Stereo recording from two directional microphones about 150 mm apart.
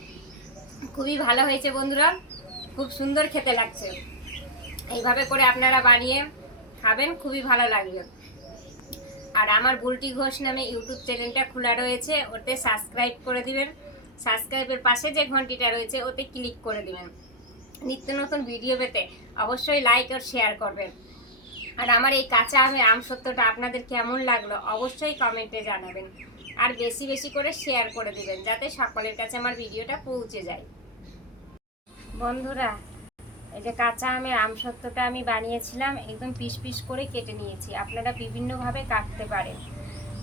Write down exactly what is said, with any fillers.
খুবই ভালো হয়েছে বন্ধুরা, খুব সুন্দর খেতে লাগছে। এইভাবে করে আপনারা বানিয়ে খাবেন, খুবই ভালো লাগবে। আর আমার বুলটি ঘোষ নামে ইউটিউব চ্যানেলটা খোলা রয়েছে, ওতে সাবস্ক্রাইব করে দিবেন। সাবস্ক্রাইবের পাশে যে ঘন্টিটা রয়েছে ওতে ক্লিক করে দিবেন। নিত্য নতুন ভিডিও পেতে অবশ্যই লাইক আর শেয়ার করবেন। আর আমার এই কাঁচা আমের আমসত্ত্বটা আপনাদের কেমন লাগলো অবশ্যই কমেন্টে জানাবেন। আর বেশি বেশি করে শেয়ার করে দিবেন যাতে সকলের কাছে আমার ভিডিওটা পৌঁছে যায়। বন্ধুরা, এই যে কাঁচা আমের আমসত্ত্বটা আমি বানিয়েছিলাম, একদম পিস পিস করে কেটে নিয়েছি। আপনারা বিভিন্নভাবে কাটতে পারেন।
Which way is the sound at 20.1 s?
25° left (ahead or behind).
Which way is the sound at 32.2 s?
10° left (ahead or behind).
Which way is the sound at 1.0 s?
30° left (ahead or behind).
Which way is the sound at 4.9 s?
30° left (ahead or behind).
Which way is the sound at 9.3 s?
30° left (ahead or behind).